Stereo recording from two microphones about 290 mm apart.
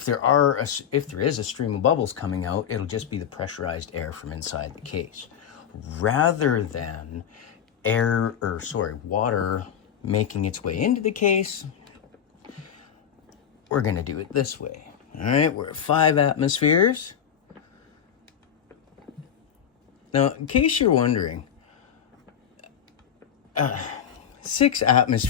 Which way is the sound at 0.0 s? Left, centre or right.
Left.